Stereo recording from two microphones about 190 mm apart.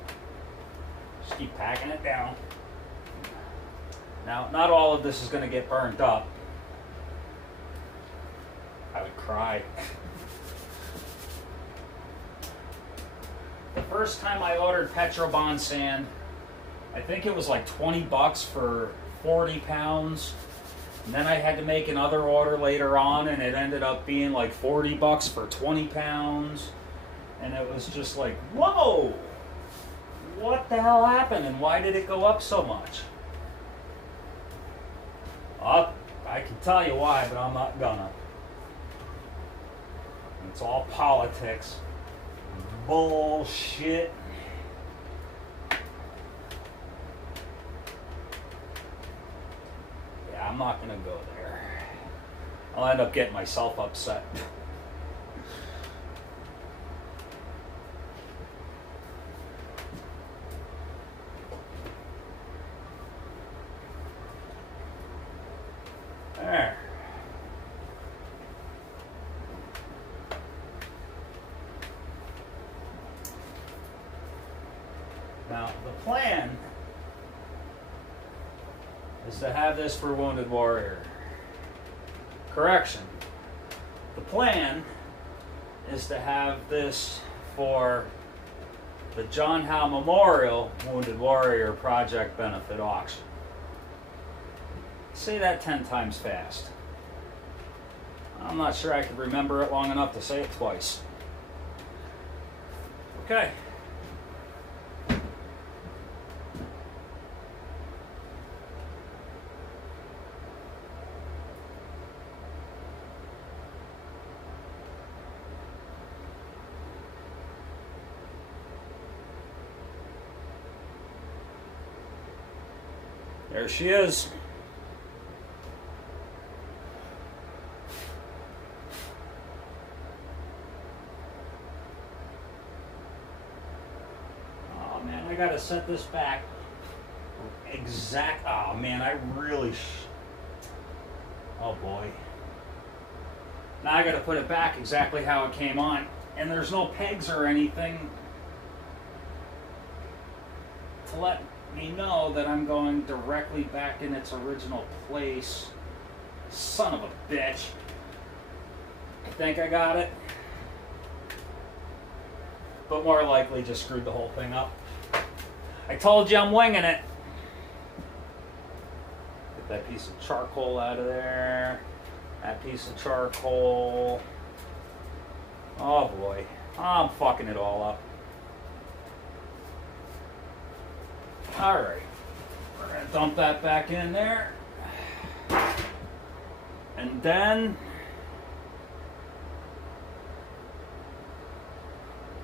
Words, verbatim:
Just keep packing it down. Now, not all of this is going to get burned up. I would cry. The first time I ordered Petrobond sand, I think it was like twenty bucks for forty pounds. And then I had to make another order later on, and it ended up being like forty bucks for twenty pounds. And it was just like, whoa! What the hell happened, and why did it go up so much? I'll, I can tell you why, but I'm not gonna. It's all politics. Bullshit. Yeah, I'm not gonna go there. I'll end up getting myself upset. There. Now, the plan is to have this for Wounded Warrior. Correction. The plan is to have this for the John Howe Memorial Wounded Warrior Project Benefit Auction. Say that ten times fast. I'm not sure I could remember it long enough to say it twice. Okay. There she is. Oh man, I gotta set this back exact. Oh man, I really. Sh oh boy. Now I gotta put it back exactly how it came on, and there's no pegs or anything to let me know that I'm going directly back in its original place. Son of a bitch. I think I got it. But more likely just screwed the whole thing up. I told you I'm winging it. Get that piece of charcoal out of there. That piece of charcoal. Oh boy. I'm fucking it all up. Alright, we're going to dump that back in there. And then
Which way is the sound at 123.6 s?
15° right (ahead or behind).